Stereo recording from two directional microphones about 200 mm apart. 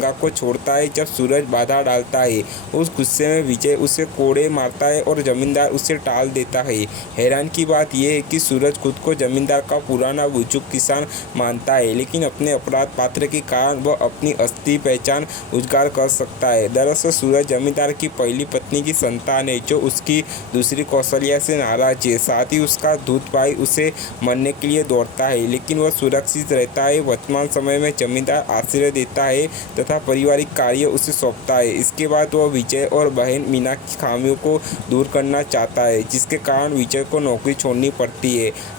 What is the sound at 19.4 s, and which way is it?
Speech, 40° left (ahead or behind).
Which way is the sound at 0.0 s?
45° left (ahead or behind).